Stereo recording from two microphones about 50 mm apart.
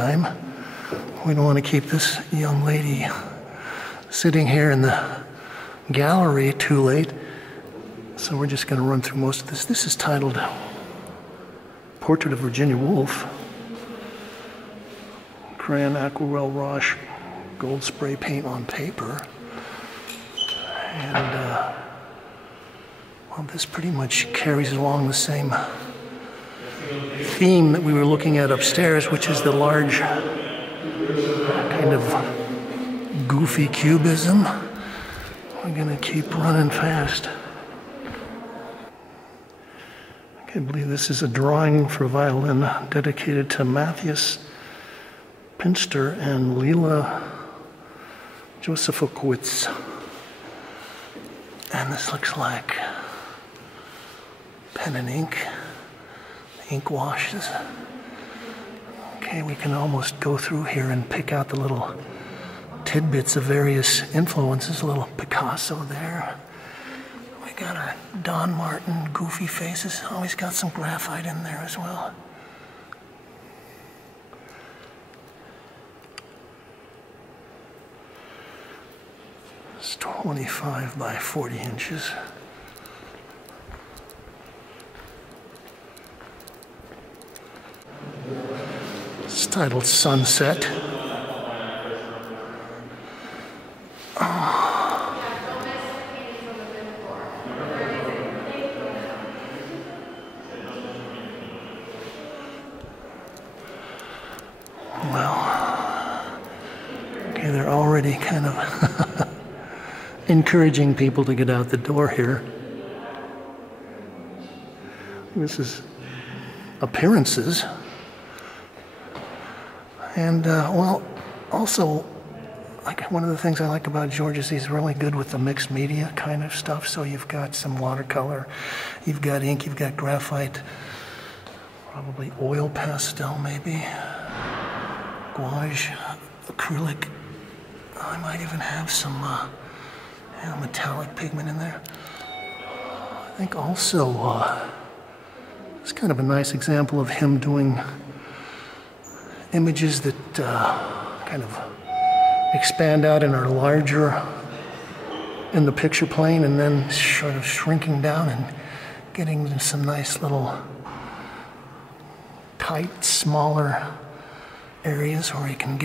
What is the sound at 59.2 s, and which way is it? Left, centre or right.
Speech, centre.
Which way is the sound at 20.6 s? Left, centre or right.
Centre.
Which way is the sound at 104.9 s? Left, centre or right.
Centre.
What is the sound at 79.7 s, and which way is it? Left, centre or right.
Speech, centre.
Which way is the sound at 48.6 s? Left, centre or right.
Centre.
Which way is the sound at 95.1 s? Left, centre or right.
Centre.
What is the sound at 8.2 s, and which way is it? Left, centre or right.
Speech, centre.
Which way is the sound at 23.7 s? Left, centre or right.
Centre.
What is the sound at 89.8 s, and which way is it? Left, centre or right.
Speech, centre.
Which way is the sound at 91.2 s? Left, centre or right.
Centre.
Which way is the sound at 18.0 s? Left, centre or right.
Centre.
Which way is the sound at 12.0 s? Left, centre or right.
Centre.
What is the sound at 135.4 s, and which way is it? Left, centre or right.
Speech, centre.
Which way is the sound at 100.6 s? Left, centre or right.
Centre.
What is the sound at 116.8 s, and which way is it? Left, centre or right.
Speech, centre.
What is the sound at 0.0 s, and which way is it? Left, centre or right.
A man's voice, centre.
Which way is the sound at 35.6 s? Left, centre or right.
Centre.